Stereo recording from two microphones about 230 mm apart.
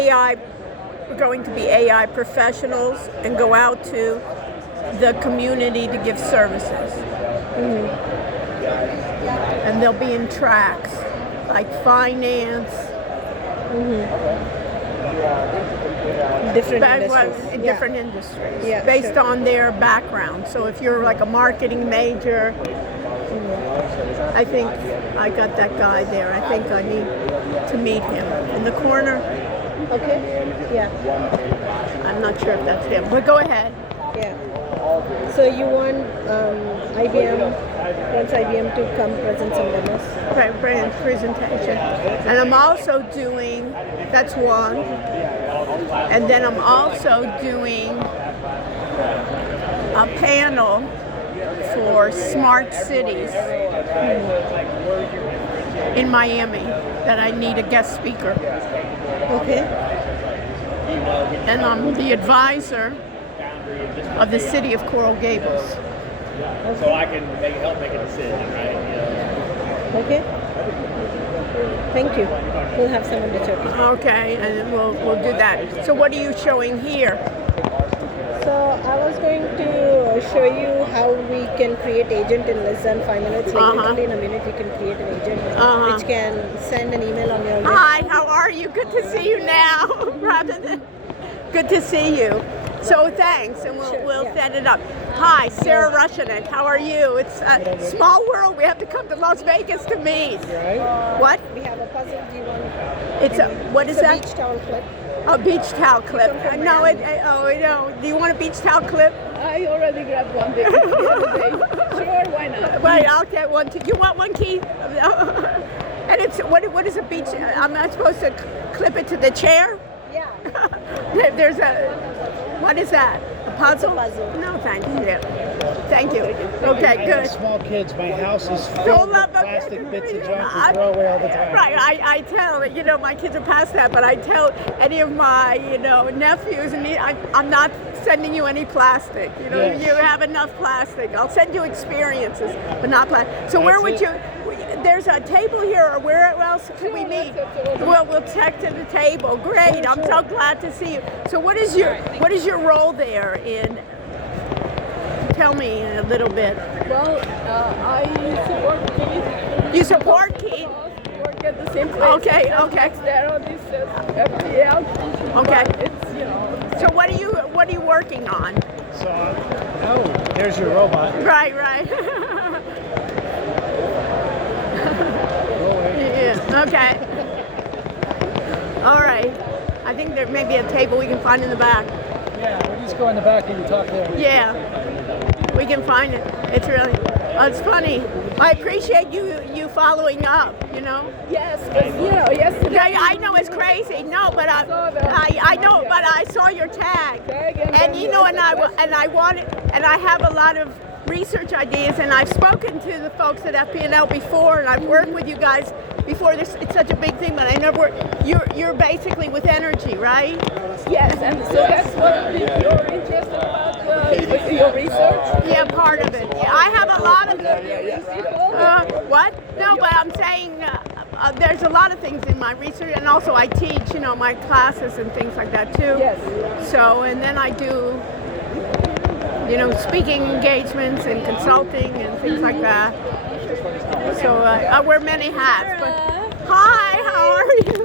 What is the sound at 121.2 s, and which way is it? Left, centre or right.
A woman's voice, right.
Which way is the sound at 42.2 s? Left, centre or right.
Right.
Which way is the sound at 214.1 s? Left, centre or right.
Right.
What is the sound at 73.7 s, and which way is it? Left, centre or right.
Speech, right.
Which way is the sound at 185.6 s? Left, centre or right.
Right.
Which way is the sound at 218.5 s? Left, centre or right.
Right.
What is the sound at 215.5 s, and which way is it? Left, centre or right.
Speech, right.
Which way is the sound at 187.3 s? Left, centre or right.
Right.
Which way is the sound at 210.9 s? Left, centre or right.
Right.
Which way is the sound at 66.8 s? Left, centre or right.
Right.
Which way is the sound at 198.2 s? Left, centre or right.
Right.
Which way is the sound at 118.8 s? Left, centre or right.
Right.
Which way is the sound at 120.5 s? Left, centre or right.
Right.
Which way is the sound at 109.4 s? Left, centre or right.
Right.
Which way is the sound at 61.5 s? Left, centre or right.
Right.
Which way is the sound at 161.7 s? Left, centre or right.
Right.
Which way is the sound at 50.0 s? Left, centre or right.
Right.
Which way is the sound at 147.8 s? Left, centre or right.
Right.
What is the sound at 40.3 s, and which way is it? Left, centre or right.
Speech, right.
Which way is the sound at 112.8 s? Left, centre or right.
Right.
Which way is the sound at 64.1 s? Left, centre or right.
Right.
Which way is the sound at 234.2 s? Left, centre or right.
Right.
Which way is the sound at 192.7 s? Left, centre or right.
Right.